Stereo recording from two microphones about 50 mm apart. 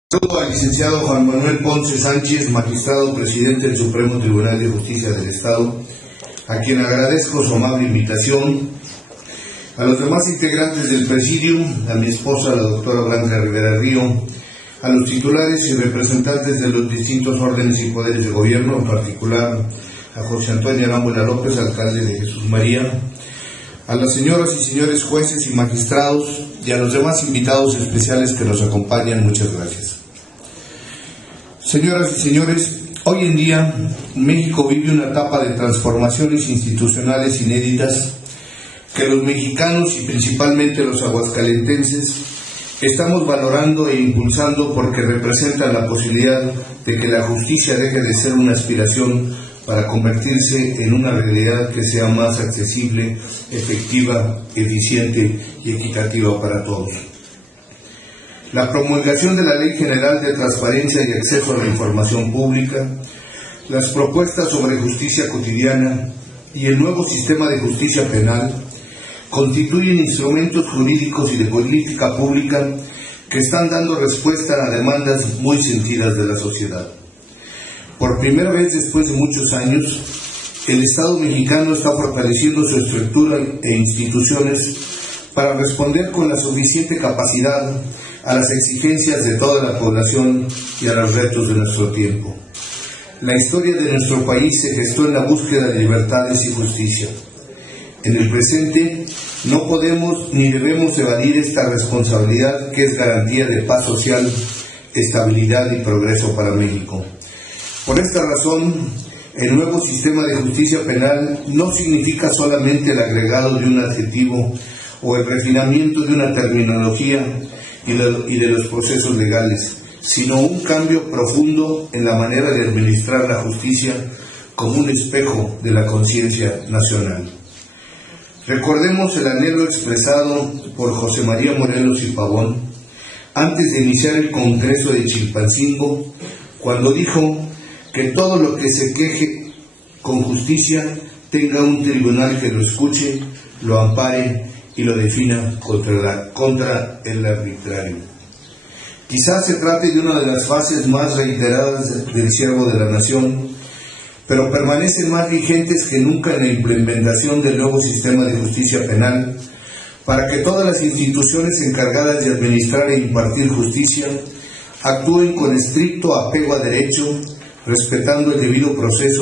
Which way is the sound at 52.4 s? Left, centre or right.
Left.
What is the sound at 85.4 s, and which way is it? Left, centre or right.
A man's voice, left.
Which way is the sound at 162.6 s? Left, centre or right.
Left.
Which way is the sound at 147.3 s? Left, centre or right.
Left.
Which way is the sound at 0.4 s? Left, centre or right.
Centre.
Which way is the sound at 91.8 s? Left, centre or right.
Left.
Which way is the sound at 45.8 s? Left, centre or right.
Left.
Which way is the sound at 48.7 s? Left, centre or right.
Left.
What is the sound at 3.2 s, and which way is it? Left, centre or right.
A man's voice, left.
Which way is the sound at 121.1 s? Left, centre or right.
Left.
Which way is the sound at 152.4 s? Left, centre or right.
Left.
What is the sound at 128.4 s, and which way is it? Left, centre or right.
A man's voice, left.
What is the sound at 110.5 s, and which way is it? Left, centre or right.
A man's voice, left.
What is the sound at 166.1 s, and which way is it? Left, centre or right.
A man's voice, left.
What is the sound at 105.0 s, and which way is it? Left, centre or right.
A man's voice, left.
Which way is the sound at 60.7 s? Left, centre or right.
Left.